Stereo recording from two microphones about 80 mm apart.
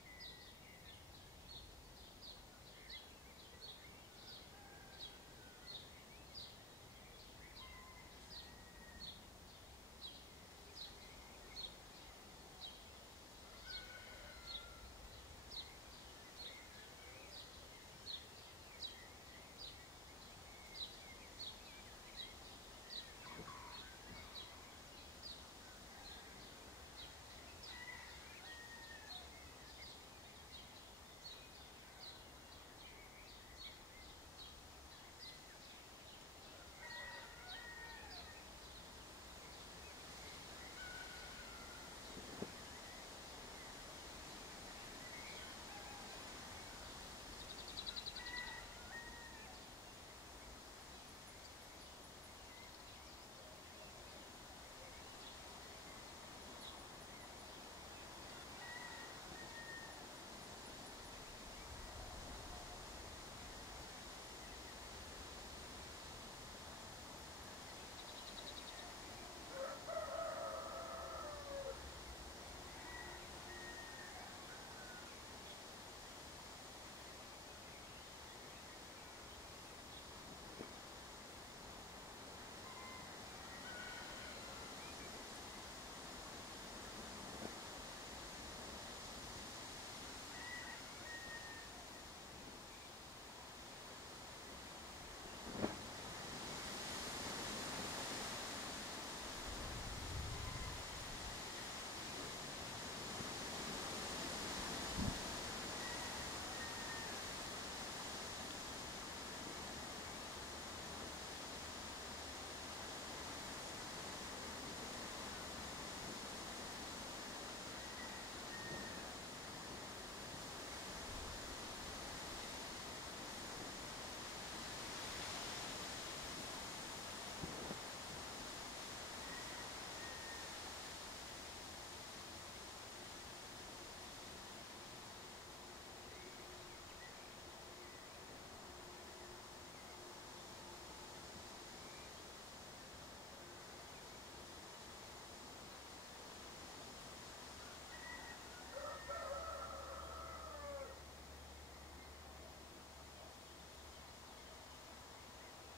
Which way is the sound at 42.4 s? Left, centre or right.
Right.